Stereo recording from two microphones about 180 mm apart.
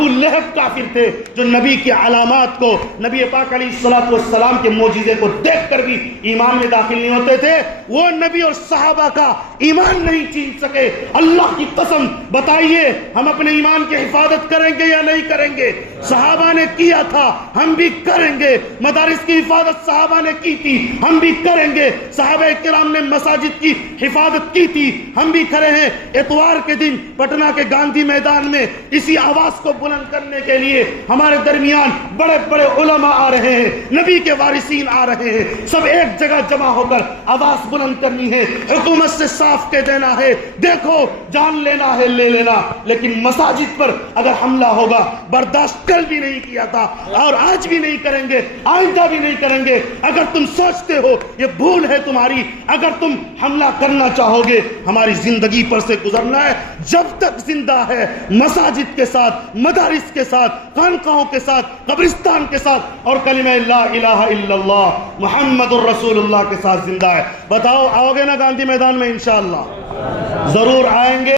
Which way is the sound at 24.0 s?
50° left (ahead or behind).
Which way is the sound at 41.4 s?
35° left (ahead or behind).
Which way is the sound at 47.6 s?
50° left (ahead or behind).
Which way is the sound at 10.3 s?
45° left (ahead or behind).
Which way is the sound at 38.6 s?
50° left (ahead or behind).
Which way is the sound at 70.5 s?
45° left (ahead or behind).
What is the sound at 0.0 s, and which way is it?
A man's voice, 35° left (ahead or behind).